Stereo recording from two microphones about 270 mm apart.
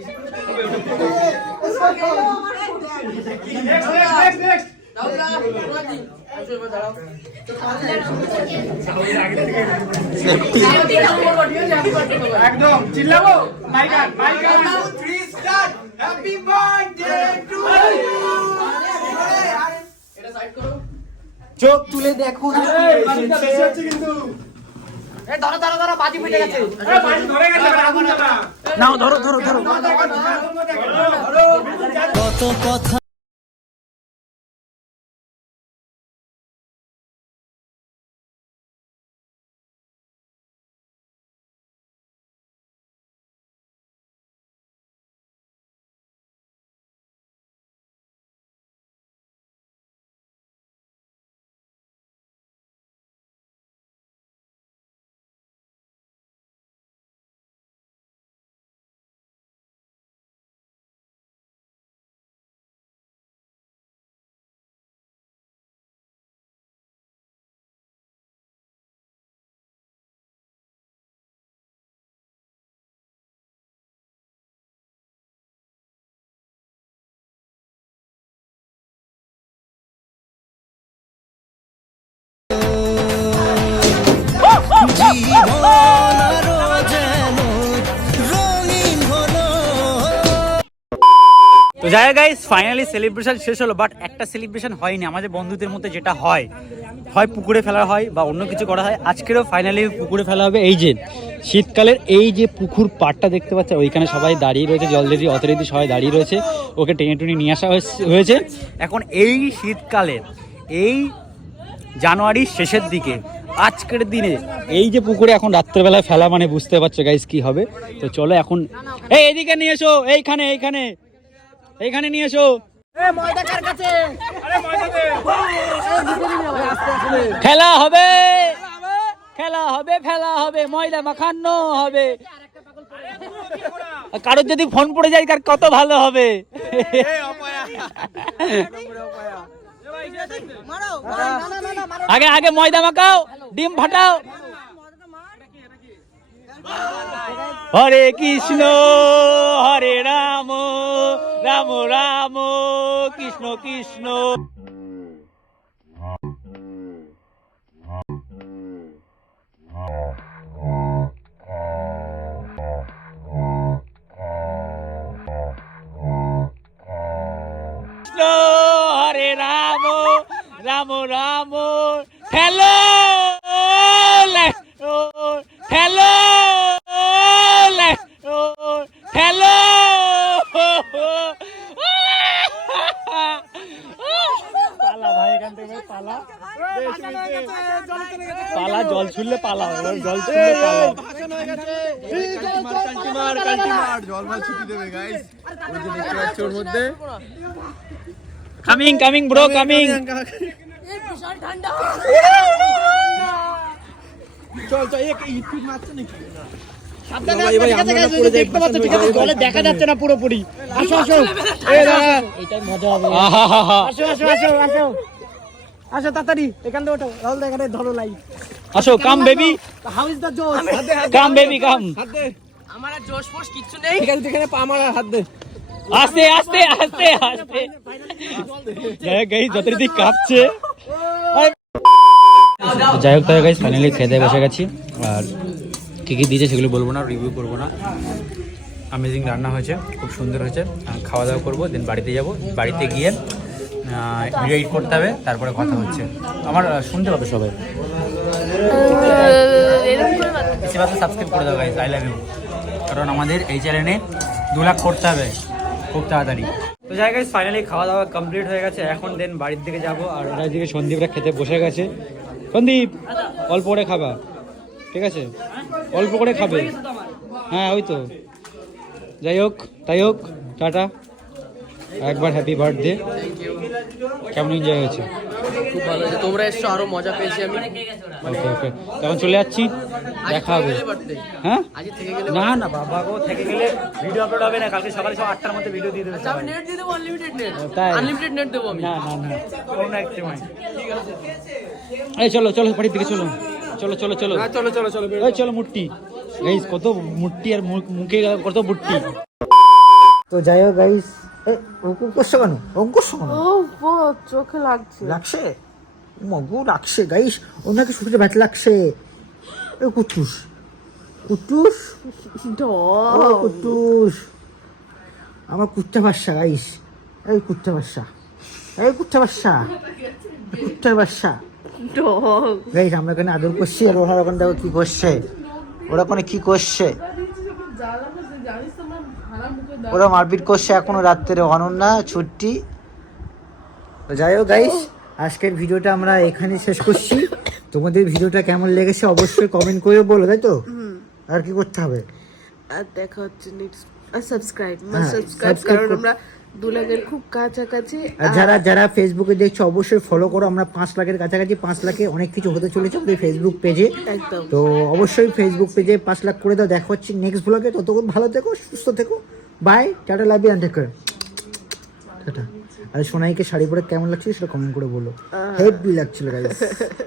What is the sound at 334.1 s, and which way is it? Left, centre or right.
Speech, centre.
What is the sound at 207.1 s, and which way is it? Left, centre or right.
Speech, centre.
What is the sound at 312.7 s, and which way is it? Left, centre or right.
Speech, left.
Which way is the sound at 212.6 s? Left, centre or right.
Centre.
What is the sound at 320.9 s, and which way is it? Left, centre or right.
Speech, left.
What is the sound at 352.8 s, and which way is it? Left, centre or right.
A woman's voice, left.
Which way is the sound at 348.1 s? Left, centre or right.
Left.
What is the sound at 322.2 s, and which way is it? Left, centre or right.
Speech, left.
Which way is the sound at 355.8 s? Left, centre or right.
Left.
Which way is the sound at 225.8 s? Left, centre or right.
Centre.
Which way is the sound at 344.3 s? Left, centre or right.
Left.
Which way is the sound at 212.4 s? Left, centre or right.
Right.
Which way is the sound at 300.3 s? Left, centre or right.
Left.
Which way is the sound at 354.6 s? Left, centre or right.
Left.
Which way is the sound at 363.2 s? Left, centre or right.
Centre.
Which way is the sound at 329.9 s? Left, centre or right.
Centre.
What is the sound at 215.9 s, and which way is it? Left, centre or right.
Speech, centre.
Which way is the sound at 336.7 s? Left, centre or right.
Left.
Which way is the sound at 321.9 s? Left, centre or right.
Left.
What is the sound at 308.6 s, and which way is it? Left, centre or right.
Speech, centre.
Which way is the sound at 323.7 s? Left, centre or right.
Centre.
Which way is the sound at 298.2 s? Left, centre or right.
Centre.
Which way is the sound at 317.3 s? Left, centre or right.
Left.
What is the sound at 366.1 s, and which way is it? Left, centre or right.
Speech, centre.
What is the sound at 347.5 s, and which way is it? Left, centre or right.
Speech, centre.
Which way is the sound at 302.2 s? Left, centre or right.
Centre.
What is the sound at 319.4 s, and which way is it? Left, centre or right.
Speech, left.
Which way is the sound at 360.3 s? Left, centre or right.
Left.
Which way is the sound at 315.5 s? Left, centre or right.
Left.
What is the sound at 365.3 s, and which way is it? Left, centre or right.
A woman's voice, left.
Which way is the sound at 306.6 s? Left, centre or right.
Centre.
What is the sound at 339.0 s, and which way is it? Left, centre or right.
Speech, left.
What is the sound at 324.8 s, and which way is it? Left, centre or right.
A man's voice, centre.